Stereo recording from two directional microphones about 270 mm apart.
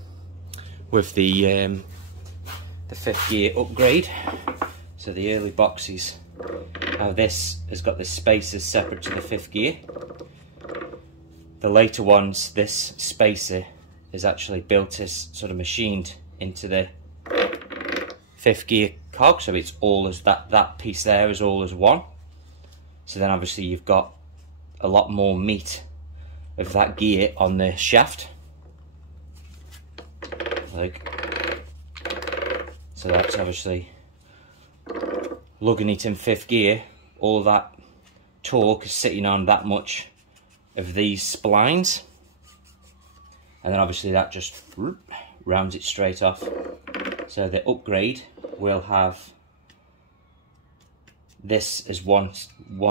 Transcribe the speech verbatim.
with the um, the fifth gear upgrade. So the early boxes, now this has got the spacers separate to the fifth gear. The later ones, this spacer is actually built as sort of machined into the fifth gear cog, so it's all as that that piece there is all as one. So then obviously you've got a lot more meat of that gear on the shaft, like so. That's obviously lugging it in fifth gear. All that torque is sitting on that much of these splines, and then obviously that just rounds it straight off. So the upgrade will have this as one one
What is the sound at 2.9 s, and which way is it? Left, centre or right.
Speech, centre.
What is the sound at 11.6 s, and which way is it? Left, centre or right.
Speech, right.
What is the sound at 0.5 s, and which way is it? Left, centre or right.
Speech, right.